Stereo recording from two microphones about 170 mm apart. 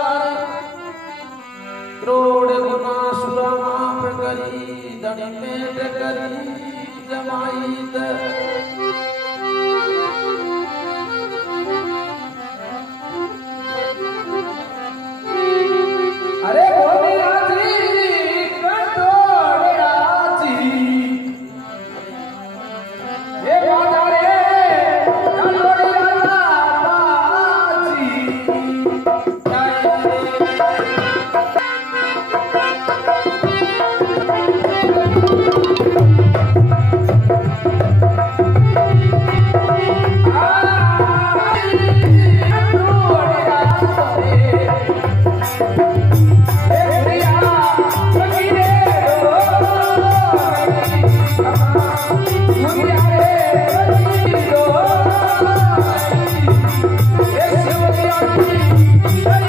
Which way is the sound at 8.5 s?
20° left (ahead or behind).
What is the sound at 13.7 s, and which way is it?
Accordion, 20° left (ahead or behind).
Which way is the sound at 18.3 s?
20° left (ahead or behind).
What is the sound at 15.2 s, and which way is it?
Music, 25° left (ahead or behind).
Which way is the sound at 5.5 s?
Centre (ahead or behind).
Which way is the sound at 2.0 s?
Centre (ahead or behind).